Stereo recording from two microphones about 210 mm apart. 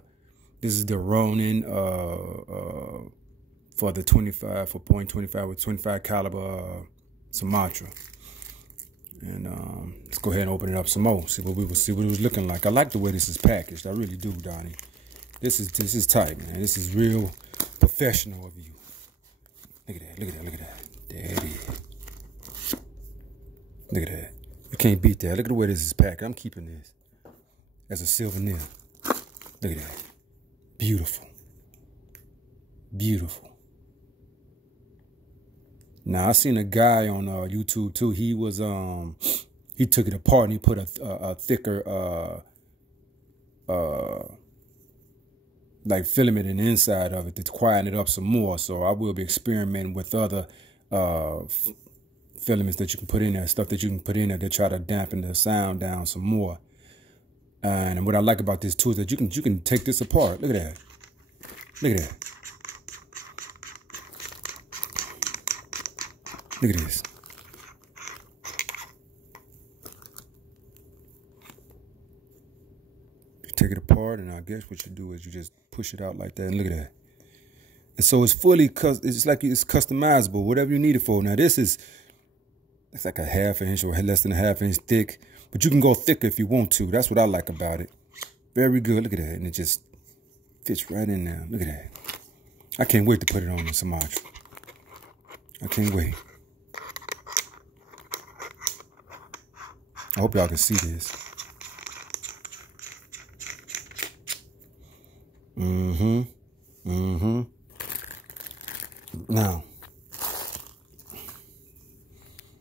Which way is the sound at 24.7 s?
35° right (ahead or behind).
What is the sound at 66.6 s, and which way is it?
Speech, 50° right (ahead or behind).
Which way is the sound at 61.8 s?
30° right (ahead or behind).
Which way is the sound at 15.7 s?
30° right (ahead or behind).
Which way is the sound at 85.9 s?
35° right (ahead or behind).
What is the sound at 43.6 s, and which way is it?
Speech, 25° right (ahead or behind).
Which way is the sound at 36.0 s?
25° right (ahead or behind).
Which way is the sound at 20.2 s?
40° right (ahead or behind).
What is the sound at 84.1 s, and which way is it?
Speech, 55° right (ahead or behind).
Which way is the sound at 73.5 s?
40° right (ahead or behind).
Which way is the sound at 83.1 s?
35° right (ahead or behind).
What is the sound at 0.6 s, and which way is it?
Speech, 30° right (ahead or behind).